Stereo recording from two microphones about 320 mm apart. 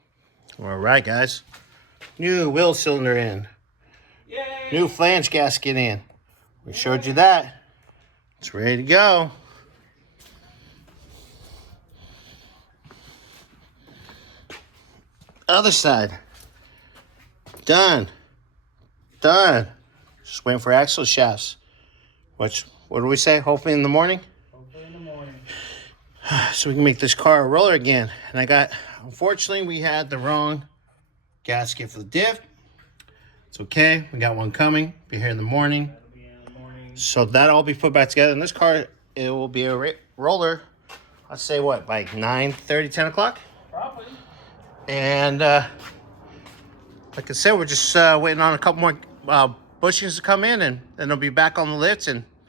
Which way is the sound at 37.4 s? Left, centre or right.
Right.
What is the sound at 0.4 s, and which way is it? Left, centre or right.
Speech, centre.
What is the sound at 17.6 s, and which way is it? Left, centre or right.
Speech, centre.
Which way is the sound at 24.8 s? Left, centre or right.
Centre.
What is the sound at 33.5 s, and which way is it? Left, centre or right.
Speech, right.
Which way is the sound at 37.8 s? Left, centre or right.
Right.